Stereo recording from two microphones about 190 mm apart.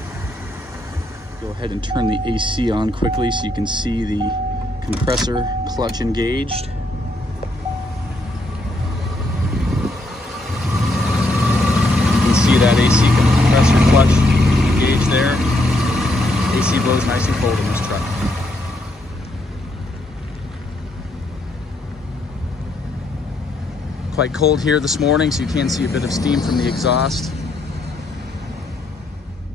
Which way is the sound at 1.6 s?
25° right (ahead or behind).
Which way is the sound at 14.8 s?
5° right (ahead or behind).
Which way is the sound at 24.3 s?
Centre (ahead or behind).